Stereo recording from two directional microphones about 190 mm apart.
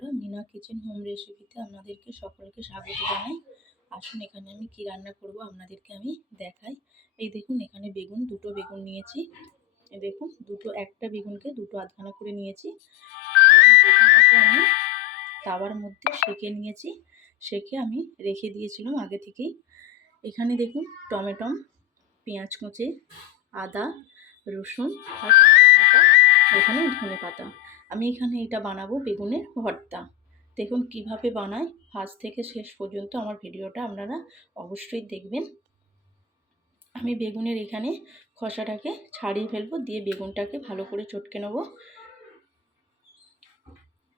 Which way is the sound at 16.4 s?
10° right (ahead or behind).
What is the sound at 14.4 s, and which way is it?
Music, 50° left (ahead or behind).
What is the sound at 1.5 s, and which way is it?
Speech, centre (ahead or behind).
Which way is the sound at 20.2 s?
20° right (ahead or behind).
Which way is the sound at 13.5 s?
45° left (ahead or behind).